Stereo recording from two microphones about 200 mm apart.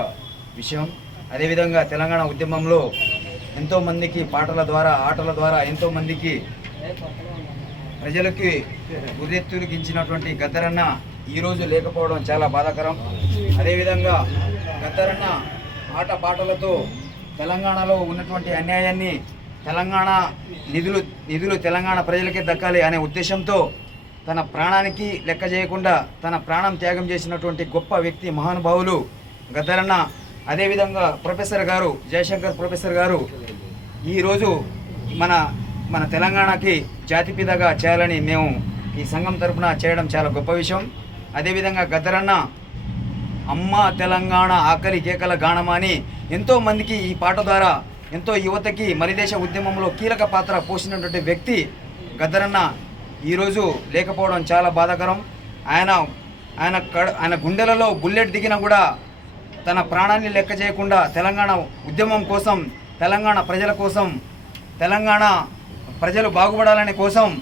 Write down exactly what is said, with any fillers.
విషయం. అదేవిధంగా తెలంగాణ ఉద్యమంలో ఎంతోమందికి పాటల ద్వారా ఆటల ద్వారా ఎంతోమందికి ప్రజలకి ఉర్రెత్తురికించినటువంటి గద్దరన్న ఈరోజు లేకపోవడం చాలా బాధాకరం. అదేవిధంగా గద్దరన్న ఆట పాటలతో తెలంగాణలో ఉన్నటువంటి అన్యాయాన్ని తెలంగాణ నిధులు నిధులు తెలంగాణ ప్రజలకే దక్కాలి అనే ఉద్దేశంతో తన ప్రాణానికి లెక్క చేయకుండా తన ప్రాణం త్యాగం చేసినటువంటి గొప్ప వ్యక్తి మహానుభావులు గద్దరన్న. అదేవిధంగా ప్రొఫెసర్ గారు జయశంకర్ ప్రొఫెసర్ గారు ఈరోజు మన మన తెలంగాణకి జాతిపితగా చేయాలని మేము ఈ సంఘం తరఫున చేయడం చాలా గొప్ప విషయం. అదేవిధంగా గద్దరన్న అమ్మ తెలంగాణ ఆకలి కేకల గానమాని ఎంతోమందికి ఈ పాట ద్వారా ఎంతో యువతకి మలిదేశ ఉద్యమంలో కీలక పాత్ర పోషించినటువంటి వ్యక్తి గద్దరన్న ఈరోజు లేకపోవడం చాలా బాధాకరం. ఆయన ఆయన ఆయన గుండెలలో బుల్లెట్ దిగినా కూడా తన ప్రాణాన్ని లెక్క చేయకుండా తెలంగాణ ఉద్యమం కోసం తెలంగాణ ప్రజల కోసం తెలంగాణ ప్రజలు బాగుపడాలనే కోసం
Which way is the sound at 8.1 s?
50° left (ahead or behind).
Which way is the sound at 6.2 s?
50° left (ahead or behind).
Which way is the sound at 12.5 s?
5° left (ahead or behind).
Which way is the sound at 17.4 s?
25° right (ahead or behind).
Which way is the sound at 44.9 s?
Centre (ahead or behind).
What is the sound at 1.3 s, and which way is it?
A man's voice, centre (ahead or behind).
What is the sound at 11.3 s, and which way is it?
A man's voice, 25° left (ahead or behind).